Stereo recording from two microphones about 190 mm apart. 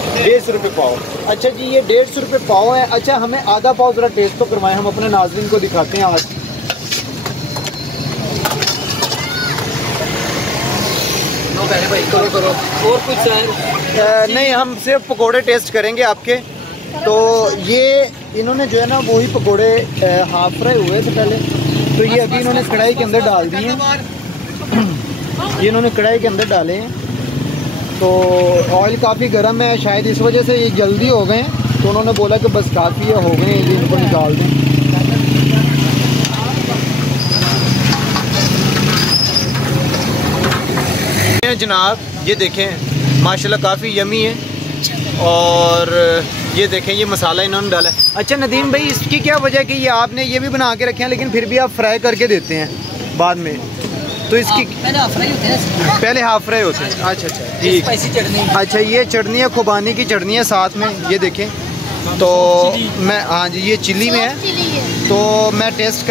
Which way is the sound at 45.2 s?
Centre (ahead or behind).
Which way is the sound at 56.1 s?
5° right (ahead or behind).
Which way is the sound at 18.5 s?
40° left (ahead or behind).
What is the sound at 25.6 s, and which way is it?
Speech, 40° left (ahead or behind).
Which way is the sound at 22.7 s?
35° left (ahead or behind).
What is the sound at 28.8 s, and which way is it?
Speech, 35° left (ahead or behind).